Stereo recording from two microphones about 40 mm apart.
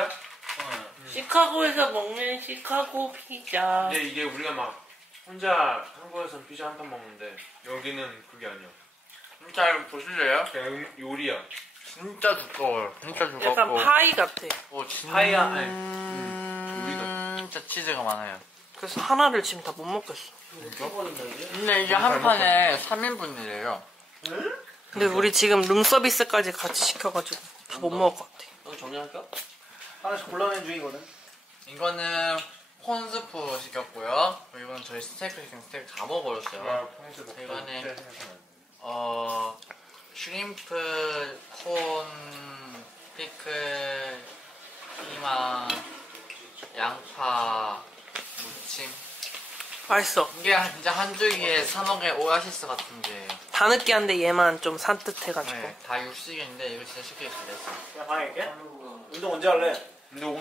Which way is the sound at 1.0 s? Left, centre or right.
Right.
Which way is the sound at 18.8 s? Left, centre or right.
Centre.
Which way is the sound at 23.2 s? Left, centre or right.
Centre.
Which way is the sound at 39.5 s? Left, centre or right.
Centre.